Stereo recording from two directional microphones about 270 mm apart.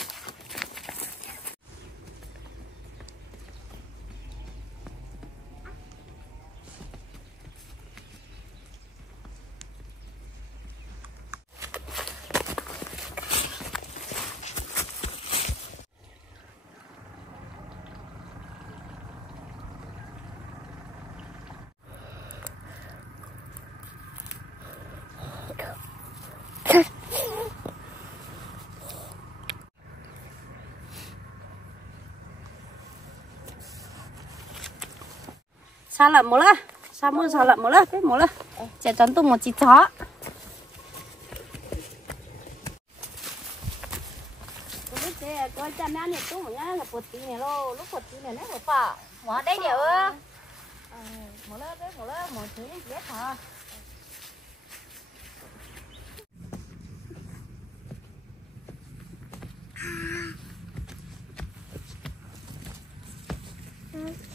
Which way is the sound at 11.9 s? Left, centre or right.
Centre.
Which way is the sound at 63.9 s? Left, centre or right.
Centre.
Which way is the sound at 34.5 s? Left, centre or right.
Centre.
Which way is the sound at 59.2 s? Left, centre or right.
Centre.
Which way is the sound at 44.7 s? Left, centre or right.
Centre.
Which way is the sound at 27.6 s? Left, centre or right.
Centre.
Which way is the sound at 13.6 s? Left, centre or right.
Centre.